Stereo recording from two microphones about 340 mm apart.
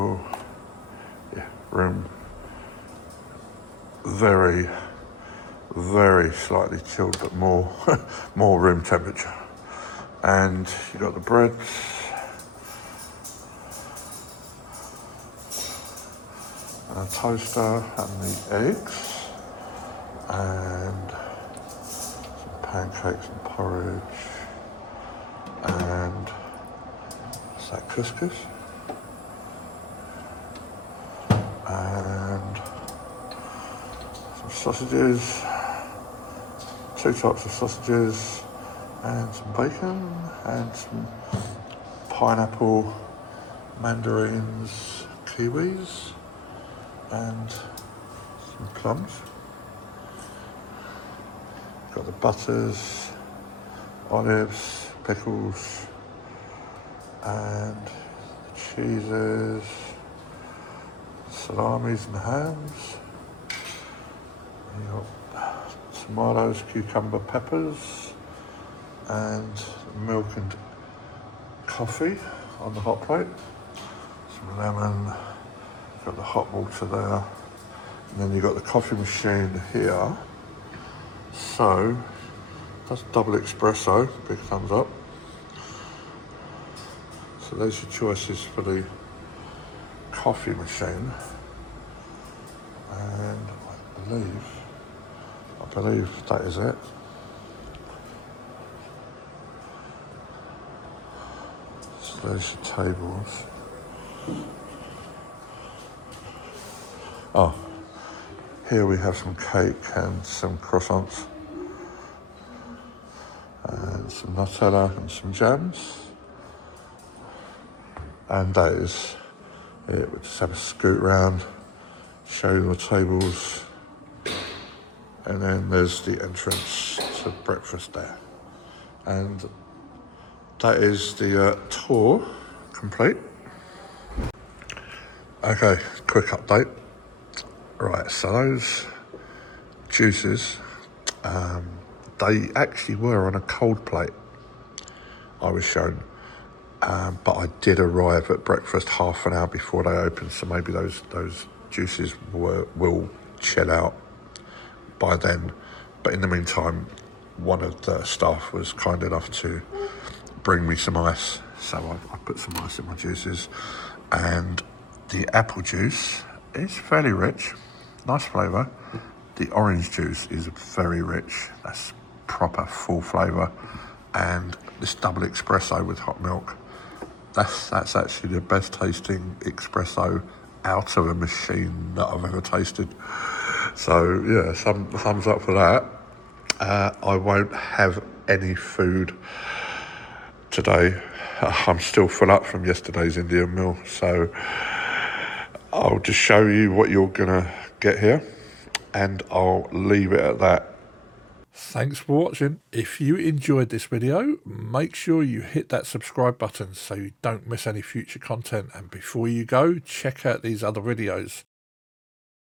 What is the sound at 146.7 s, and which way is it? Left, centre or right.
Speech, centre.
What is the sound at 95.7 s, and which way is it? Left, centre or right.
Speech, centre.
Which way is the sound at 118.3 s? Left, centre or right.
Centre.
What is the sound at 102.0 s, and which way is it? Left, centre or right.
Speech, centre.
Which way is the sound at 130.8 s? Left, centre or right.
Centre.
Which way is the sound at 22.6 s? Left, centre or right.
Centre.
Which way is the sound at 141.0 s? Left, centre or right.
Centre.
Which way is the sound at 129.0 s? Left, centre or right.
Left.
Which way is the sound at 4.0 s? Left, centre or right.
Centre.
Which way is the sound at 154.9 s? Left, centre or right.
Centre.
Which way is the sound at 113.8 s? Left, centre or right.
Left.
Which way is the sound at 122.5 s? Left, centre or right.
Centre.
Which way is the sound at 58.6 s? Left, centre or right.
Centre.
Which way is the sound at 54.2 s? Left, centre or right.
Centre.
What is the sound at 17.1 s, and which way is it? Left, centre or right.
Speech, centre.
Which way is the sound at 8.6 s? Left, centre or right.
Centre.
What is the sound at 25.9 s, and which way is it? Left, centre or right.
Music, centre.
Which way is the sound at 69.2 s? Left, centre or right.
Centre.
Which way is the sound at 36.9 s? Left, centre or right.
Centre.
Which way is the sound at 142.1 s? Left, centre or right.
Centre.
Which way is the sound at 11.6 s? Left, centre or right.
Centre.